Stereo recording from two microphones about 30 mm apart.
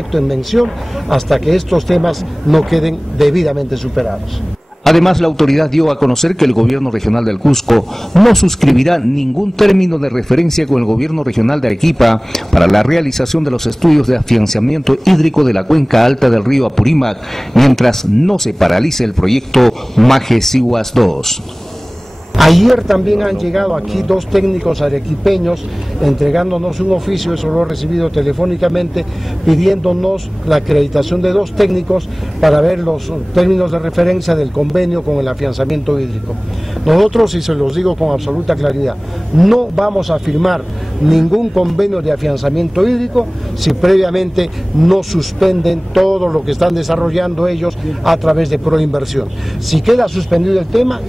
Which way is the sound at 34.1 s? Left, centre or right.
Centre.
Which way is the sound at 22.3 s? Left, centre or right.
Centre.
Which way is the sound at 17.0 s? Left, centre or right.
Centre.